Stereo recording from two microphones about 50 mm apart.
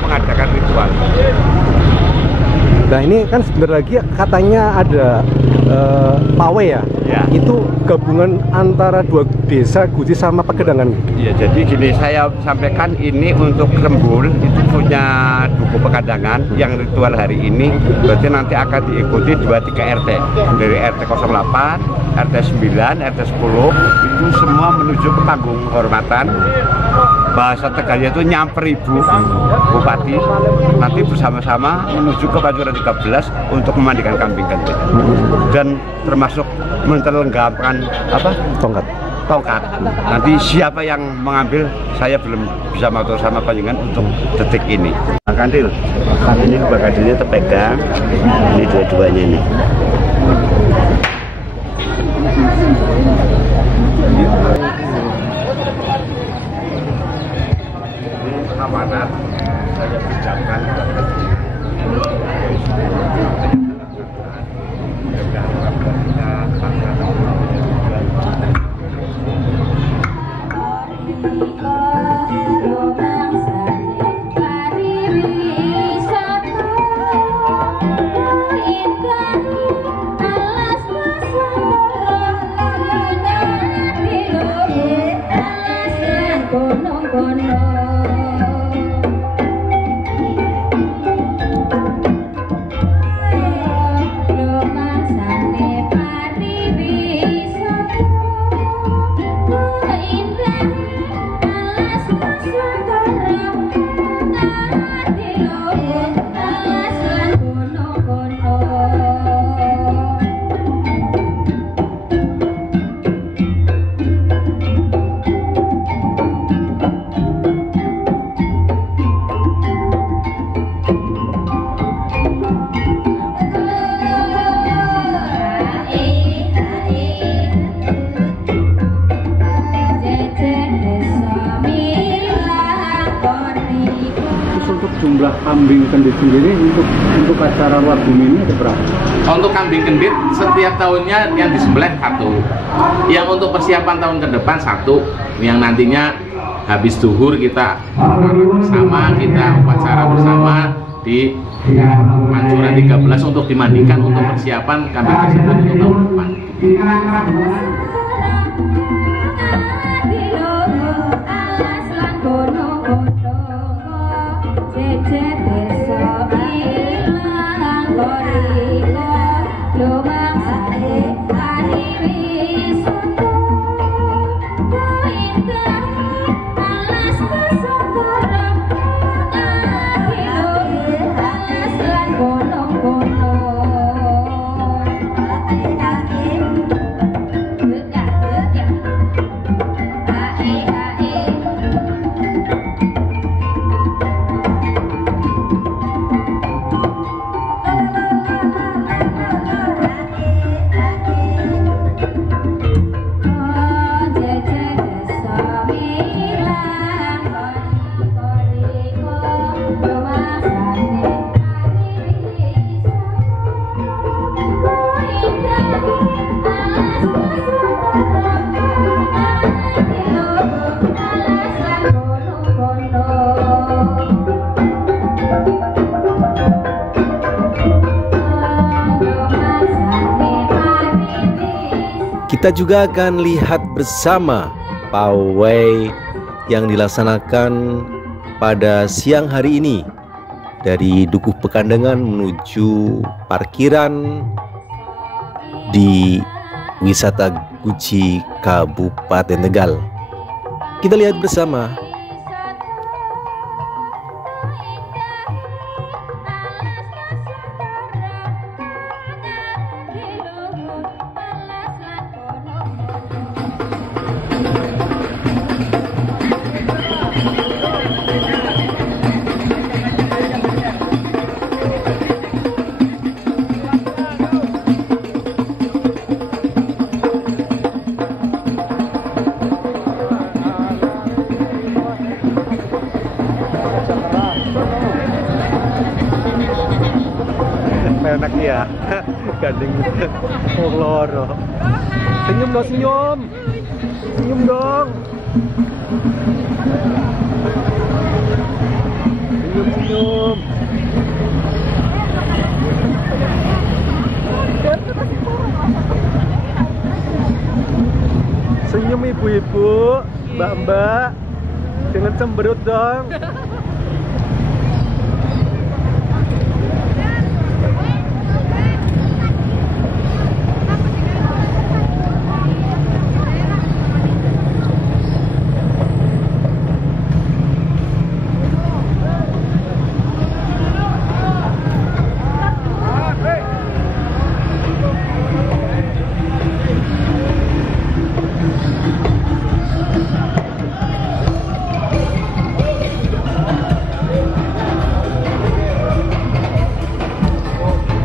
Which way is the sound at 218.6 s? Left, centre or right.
Right.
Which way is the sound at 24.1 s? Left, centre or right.
Right.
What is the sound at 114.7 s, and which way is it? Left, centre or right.
Music, right.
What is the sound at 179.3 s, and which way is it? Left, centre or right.
Music, right.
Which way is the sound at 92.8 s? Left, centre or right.
Right.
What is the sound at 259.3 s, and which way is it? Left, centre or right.
Music, right.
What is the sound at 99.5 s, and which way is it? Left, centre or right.
Music, right.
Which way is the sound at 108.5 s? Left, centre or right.
Right.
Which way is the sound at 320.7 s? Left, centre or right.
Right.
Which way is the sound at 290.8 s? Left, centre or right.
Right.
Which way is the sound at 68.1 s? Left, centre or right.
Right.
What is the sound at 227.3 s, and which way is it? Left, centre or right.
Music, right.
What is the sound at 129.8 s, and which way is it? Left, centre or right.
Music, right.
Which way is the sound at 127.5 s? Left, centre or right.
Right.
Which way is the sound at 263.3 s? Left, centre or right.
Right.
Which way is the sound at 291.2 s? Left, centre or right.
Right.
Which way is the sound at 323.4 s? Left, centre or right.
Right.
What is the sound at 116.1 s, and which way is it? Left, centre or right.
Music, right.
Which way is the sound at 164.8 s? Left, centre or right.
Right.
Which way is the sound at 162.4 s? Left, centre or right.
Right.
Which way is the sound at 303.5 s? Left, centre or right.
Left.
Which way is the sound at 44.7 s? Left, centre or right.
Centre.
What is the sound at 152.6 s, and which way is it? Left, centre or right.
A man's voice, right.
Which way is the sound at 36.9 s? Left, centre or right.
Right.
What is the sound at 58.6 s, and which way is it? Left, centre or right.
Speech, right.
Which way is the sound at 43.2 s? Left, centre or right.
Right.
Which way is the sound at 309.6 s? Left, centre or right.
Centre.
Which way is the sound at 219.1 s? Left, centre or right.
Right.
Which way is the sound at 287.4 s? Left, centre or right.
Right.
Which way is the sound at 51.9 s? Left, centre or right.
Right.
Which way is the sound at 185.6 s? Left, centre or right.
Right.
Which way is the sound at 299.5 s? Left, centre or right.
Right.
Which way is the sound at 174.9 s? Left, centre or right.
Right.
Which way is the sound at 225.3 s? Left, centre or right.
Right.